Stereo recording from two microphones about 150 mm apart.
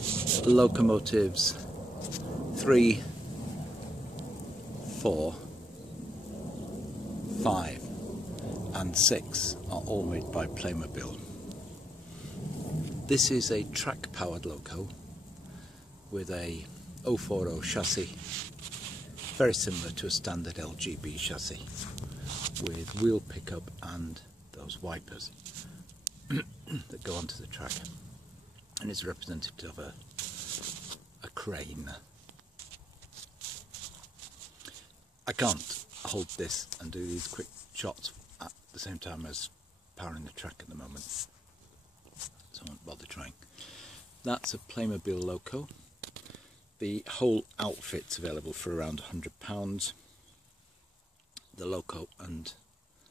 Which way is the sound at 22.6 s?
Centre (ahead or behind).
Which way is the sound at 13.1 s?
Centre (ahead or behind).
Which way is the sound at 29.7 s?
10° right (ahead or behind).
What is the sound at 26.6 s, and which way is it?
Speech, centre (ahead or behind).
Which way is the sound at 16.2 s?
Centre (ahead or behind).